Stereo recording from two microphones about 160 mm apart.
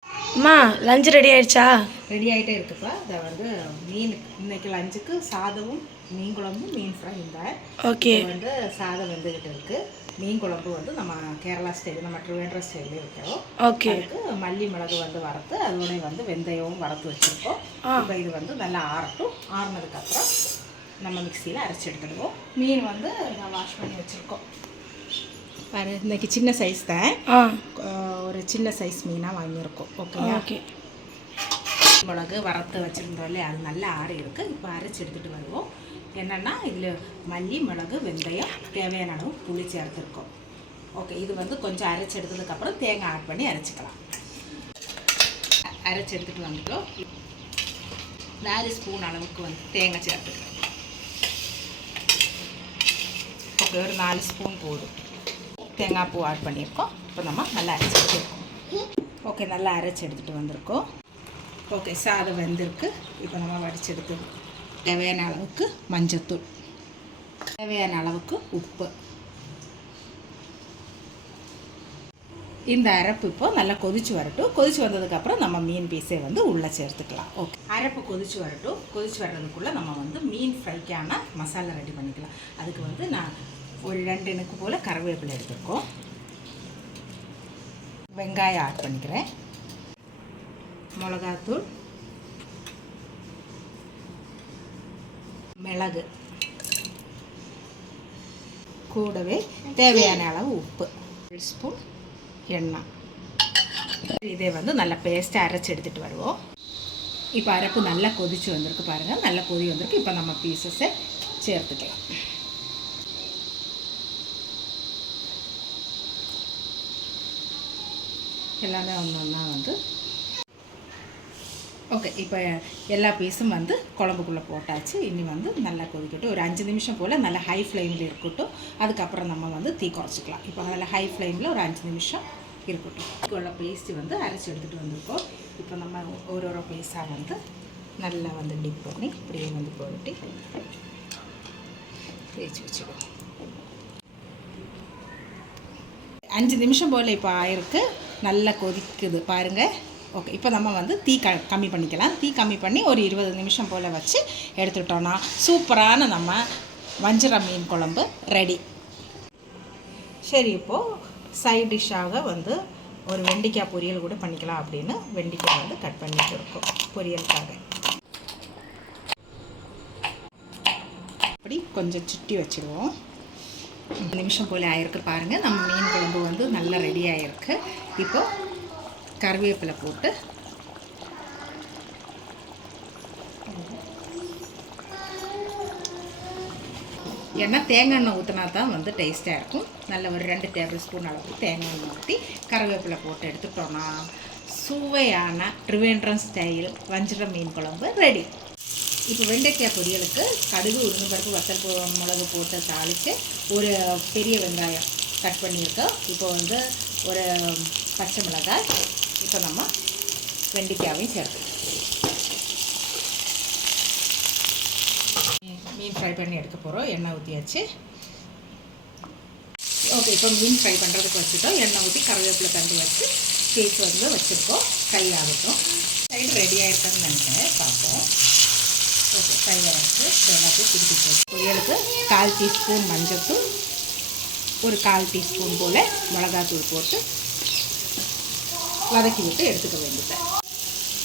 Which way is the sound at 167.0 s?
15° left (ahead or behind).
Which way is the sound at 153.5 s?
30° right (ahead or behind).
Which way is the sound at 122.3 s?
55° right (ahead or behind).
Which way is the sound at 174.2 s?
45° right (ahead or behind).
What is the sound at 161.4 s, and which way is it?
A woman's voice, 15° left (ahead or behind).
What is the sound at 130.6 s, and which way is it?
A woman's voice, 45° right (ahead or behind).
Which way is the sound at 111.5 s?
50° right (ahead or behind).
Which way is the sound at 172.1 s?
30° right (ahead or behind).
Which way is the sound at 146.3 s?
35° right (ahead or behind).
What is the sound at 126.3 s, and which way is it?
A woman's voice, 45° right (ahead or behind).